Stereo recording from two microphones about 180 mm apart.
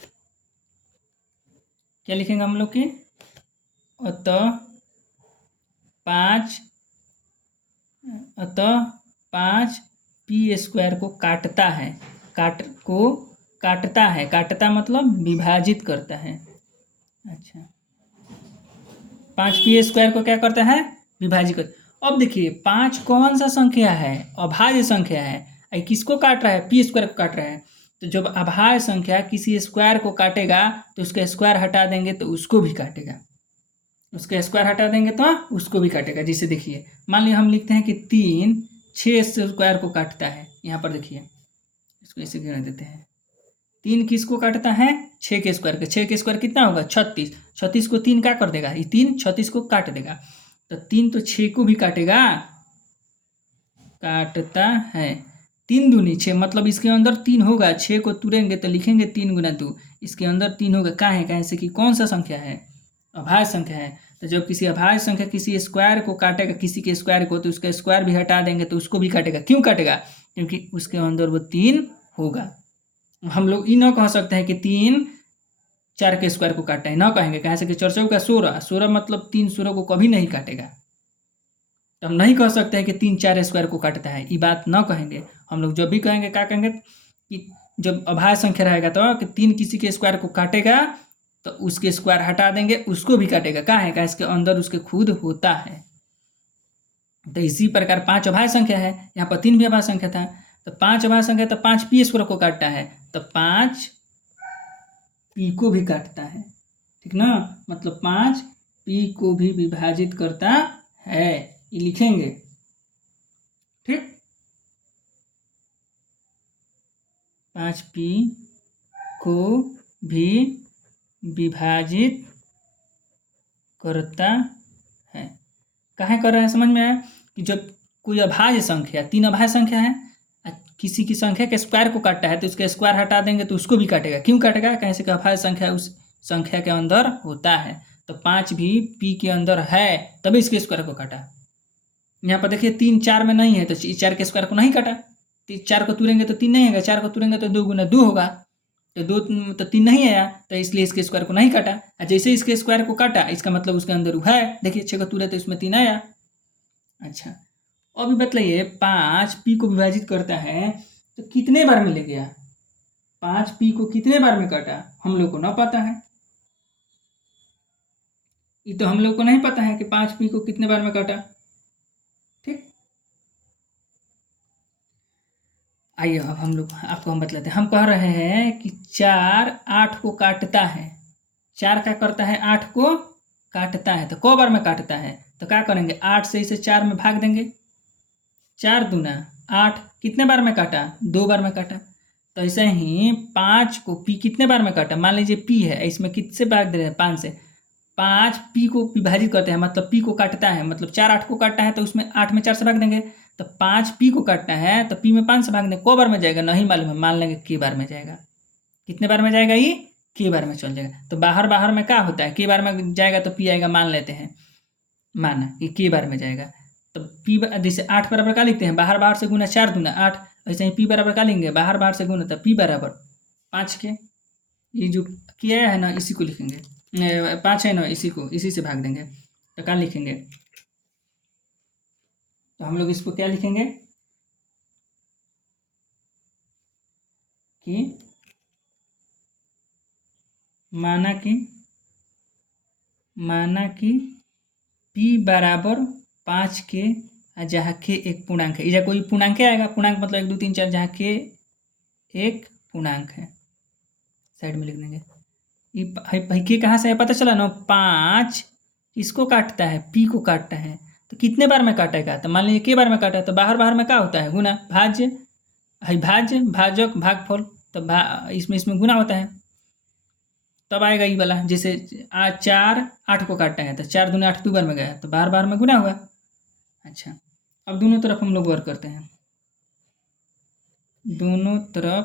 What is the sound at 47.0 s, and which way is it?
Speech, 45° left (ahead or behind).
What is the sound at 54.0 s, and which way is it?
Speech, 50° left (ahead or behind).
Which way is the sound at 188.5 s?
50° left (ahead or behind).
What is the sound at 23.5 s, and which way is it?
A woman's voice, 40° left (ahead or behind).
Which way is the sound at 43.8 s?
50° left (ahead or behind).